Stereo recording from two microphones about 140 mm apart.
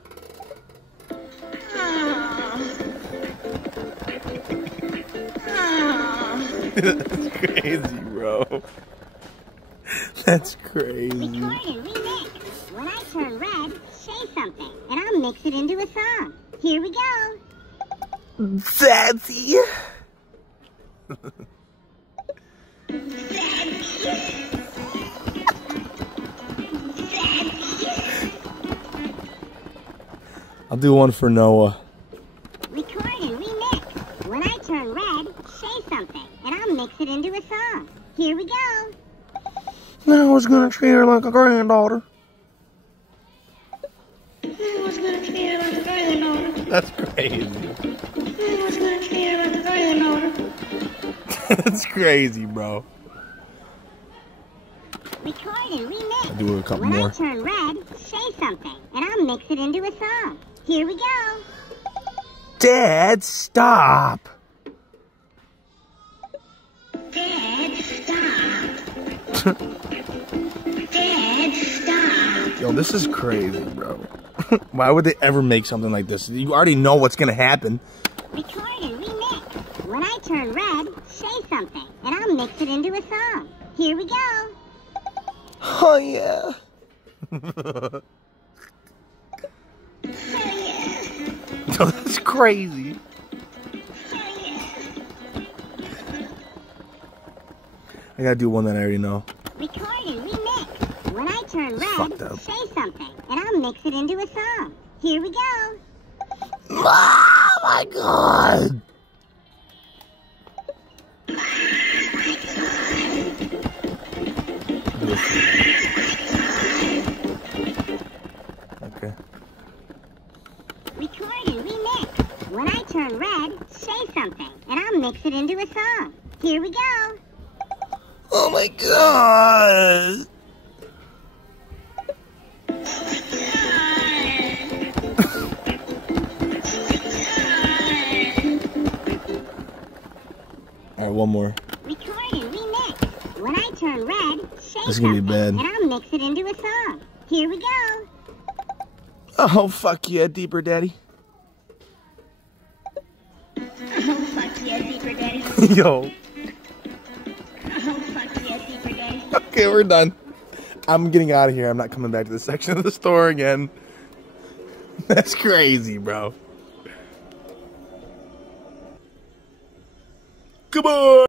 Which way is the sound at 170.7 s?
5° left (ahead or behind).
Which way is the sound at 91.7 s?
5° right (ahead or behind).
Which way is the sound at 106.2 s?
50° left (ahead or behind).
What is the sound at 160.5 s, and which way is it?
Speech, 35° left (ahead or behind).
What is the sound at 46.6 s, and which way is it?
Speech, 10° left (ahead or behind).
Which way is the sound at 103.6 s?
20° left (ahead or behind).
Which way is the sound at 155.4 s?
15° left (ahead or behind).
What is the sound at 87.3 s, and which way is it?
Music, 5° left (ahead or behind).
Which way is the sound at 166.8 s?
10° left (ahead or behind).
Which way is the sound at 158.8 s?
35° left (ahead or behind).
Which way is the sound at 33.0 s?
30° left (ahead or behind).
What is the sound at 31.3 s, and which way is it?
Speech, 35° left (ahead or behind).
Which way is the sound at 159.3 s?
20° left (ahead or behind).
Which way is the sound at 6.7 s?
10° left (ahead or behind).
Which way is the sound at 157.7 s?
20° left (ahead or behind).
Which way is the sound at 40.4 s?
20° left (ahead or behind).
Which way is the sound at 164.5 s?
25° left (ahead or behind).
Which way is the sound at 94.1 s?
45° left (ahead or behind).